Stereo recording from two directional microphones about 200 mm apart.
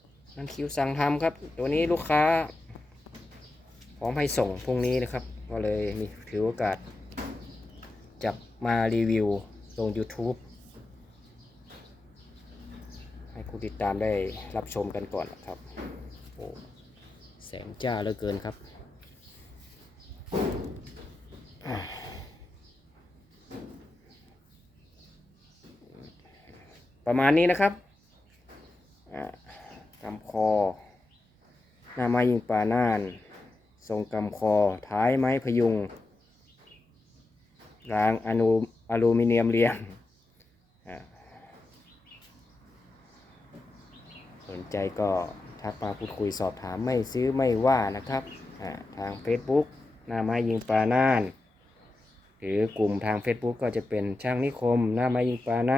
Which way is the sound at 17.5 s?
25° left (ahead or behind).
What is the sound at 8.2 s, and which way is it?
Speech, centre (ahead or behind).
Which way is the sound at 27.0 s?
5° left (ahead or behind).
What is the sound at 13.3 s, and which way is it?
Speech, 10° left (ahead or behind).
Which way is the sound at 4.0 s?
Centre (ahead or behind).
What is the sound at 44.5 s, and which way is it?
Speech, 15° left (ahead or behind).